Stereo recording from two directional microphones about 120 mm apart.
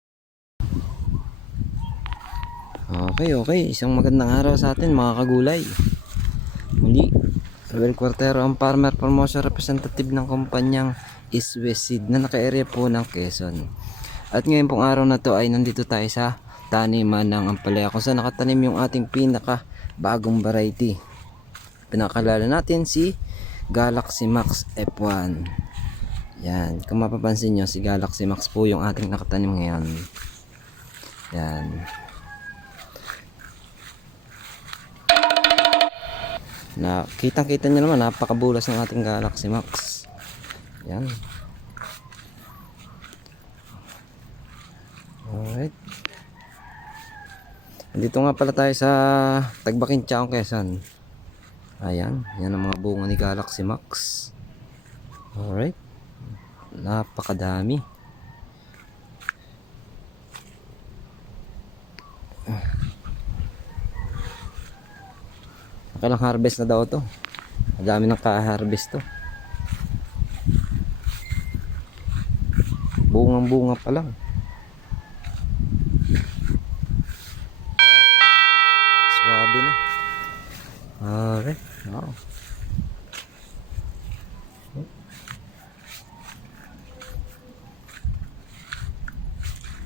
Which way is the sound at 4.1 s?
45° left (ahead or behind).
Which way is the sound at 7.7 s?
35° left (ahead or behind).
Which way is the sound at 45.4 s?
30° left (ahead or behind).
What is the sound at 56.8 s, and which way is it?
Speech, 40° left (ahead or behind).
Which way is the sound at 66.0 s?
30° left (ahead or behind).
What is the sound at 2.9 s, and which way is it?
Speech, 20° left (ahead or behind).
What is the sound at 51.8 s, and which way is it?
Speech, 25° left (ahead or behind).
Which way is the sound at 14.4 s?
20° left (ahead or behind).